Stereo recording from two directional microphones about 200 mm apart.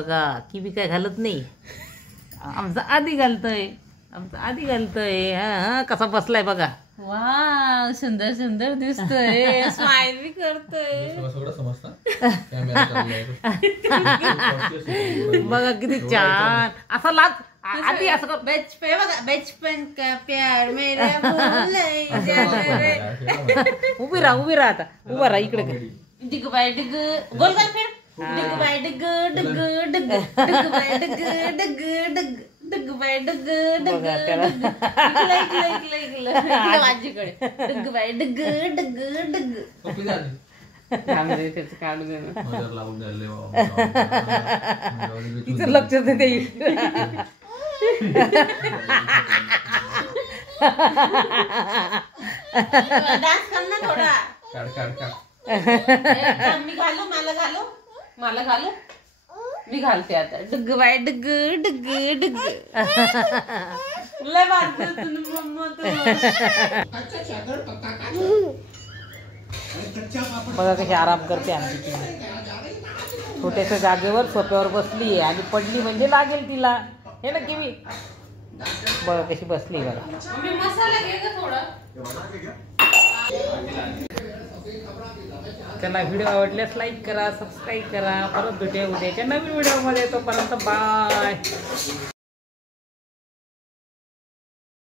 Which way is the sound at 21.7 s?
45° right (ahead or behind).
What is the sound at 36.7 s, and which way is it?
A woman's voice, 40° right (ahead or behind).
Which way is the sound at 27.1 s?
30° right (ahead or behind).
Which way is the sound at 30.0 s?
5° right (ahead or behind).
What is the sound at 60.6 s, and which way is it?
A woman's voice, 45° right (ahead or behind).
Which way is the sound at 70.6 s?
10° right (ahead or behind).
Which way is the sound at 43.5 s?
10° right (ahead or behind).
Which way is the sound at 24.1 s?
15° right (ahead or behind).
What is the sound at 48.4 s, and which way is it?
Snicker, 15° right (ahead or behind).